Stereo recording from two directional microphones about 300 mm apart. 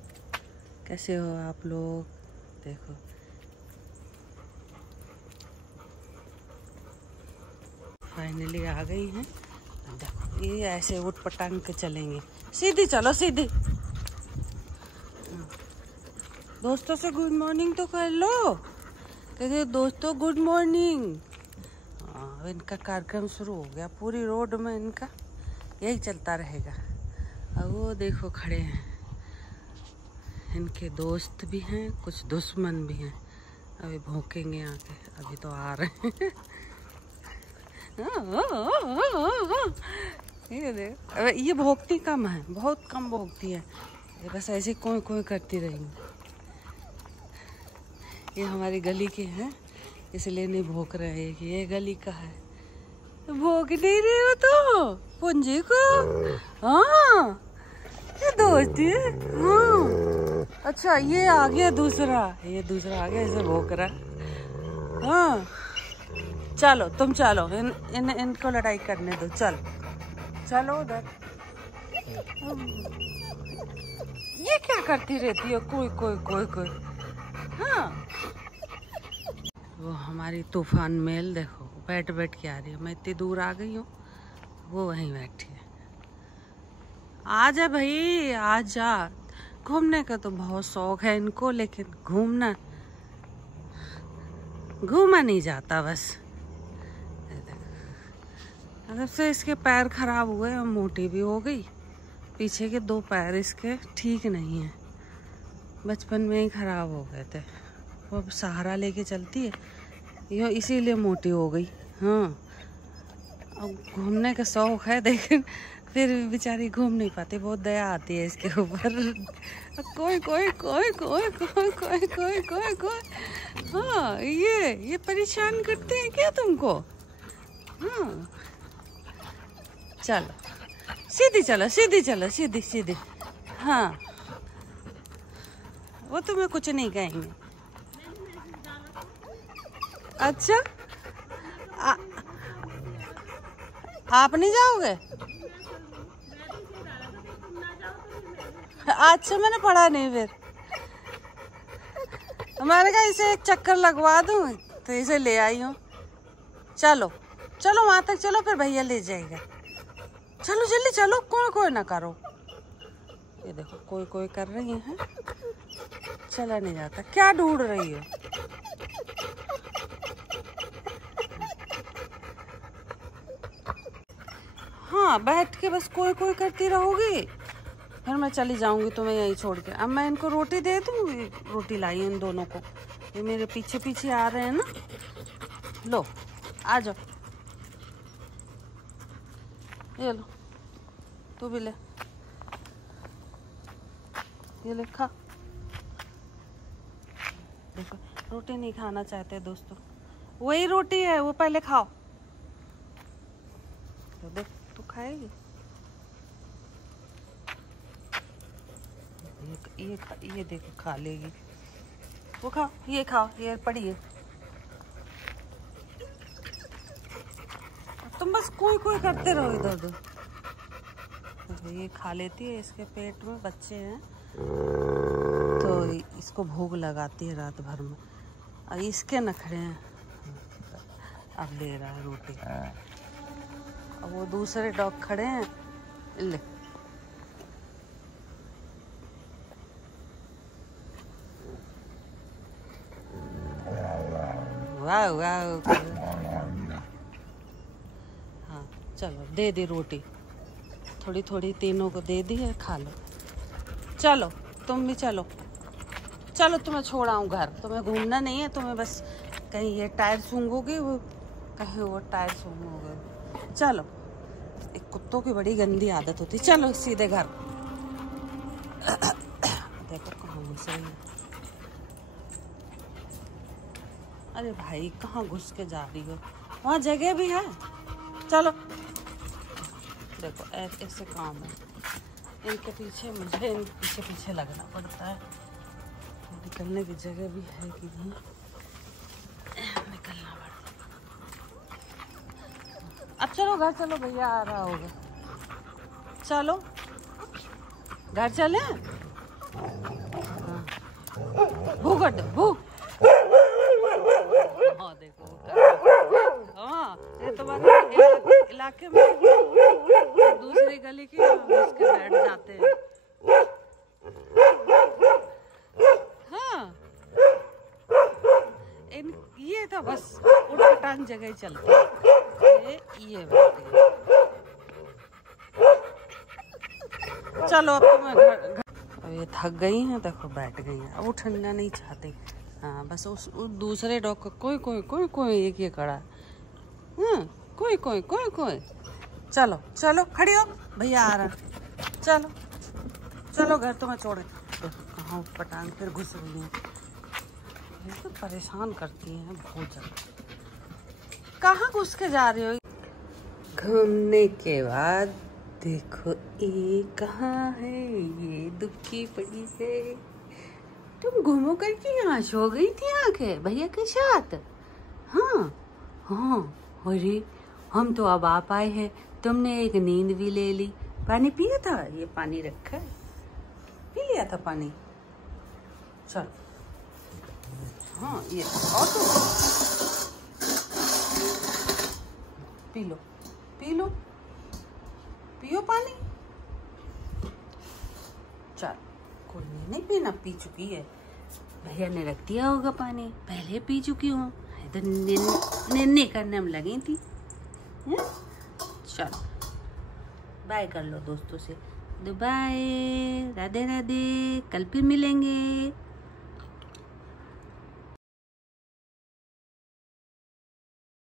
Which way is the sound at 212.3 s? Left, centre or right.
Centre.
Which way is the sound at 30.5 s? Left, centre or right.
Centre.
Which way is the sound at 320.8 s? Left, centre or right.
Centre.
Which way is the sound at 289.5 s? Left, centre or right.
Centre.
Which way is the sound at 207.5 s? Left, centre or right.
Centre.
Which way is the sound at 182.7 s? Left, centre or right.
Centre.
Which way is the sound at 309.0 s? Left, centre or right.
Right.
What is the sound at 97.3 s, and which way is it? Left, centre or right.
Vehicle, centre.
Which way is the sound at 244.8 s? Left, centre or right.
Centre.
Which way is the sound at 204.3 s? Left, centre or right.
Centre.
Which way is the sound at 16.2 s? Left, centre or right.
Centre.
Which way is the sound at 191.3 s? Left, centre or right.
Centre.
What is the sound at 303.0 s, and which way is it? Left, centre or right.
Dog, right.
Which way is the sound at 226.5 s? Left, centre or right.
Centre.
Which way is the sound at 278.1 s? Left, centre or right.
Centre.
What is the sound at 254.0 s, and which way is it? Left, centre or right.
Speech, centre.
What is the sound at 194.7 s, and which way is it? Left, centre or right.
Speech, centre.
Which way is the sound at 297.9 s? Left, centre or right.
Centre.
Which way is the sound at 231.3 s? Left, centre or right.
Centre.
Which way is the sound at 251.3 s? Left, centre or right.
Centre.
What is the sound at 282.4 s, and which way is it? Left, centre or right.
Speech, centre.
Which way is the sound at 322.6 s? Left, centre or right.
Centre.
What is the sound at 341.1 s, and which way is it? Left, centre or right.
Dog, centre.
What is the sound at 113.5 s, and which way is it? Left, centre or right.
Speech, centre.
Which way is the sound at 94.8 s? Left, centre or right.
Centre.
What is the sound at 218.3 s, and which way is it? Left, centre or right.
Pant, centre.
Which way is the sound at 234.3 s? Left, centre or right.
Centre.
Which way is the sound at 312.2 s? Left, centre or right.
Centre.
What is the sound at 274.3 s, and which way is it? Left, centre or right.
Speech, centre.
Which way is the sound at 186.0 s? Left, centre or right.
Centre.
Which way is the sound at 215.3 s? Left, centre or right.
Centre.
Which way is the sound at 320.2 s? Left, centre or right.
Centre.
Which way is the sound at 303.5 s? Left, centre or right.
Centre.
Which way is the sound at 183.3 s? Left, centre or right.
Centre.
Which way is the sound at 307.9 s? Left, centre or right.
Centre.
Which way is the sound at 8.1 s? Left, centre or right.
Centre.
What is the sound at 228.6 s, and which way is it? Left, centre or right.
Speech, centre.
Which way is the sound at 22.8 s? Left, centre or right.
Centre.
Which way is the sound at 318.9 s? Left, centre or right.
Centre.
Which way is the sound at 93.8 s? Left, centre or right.
Centre.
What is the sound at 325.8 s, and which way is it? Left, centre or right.
Dog, centre.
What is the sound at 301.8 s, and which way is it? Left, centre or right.
Bow-wow, centre.